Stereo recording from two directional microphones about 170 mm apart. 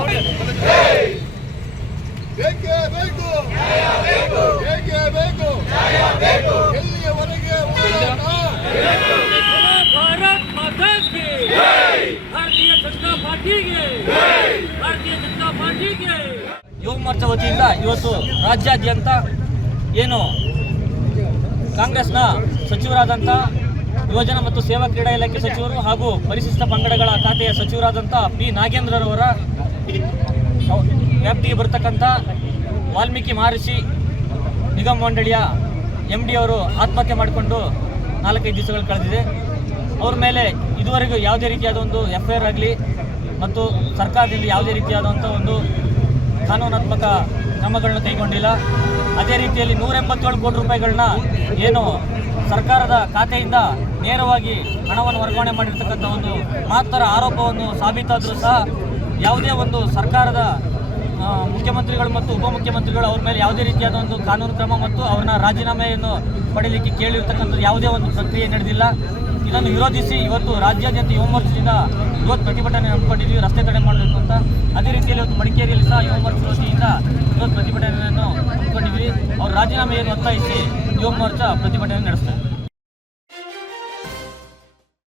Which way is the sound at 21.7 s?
30° right (ahead or behind).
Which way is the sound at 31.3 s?
40° right (ahead or behind).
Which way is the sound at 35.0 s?
30° right (ahead or behind).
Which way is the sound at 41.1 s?
35° right (ahead or behind).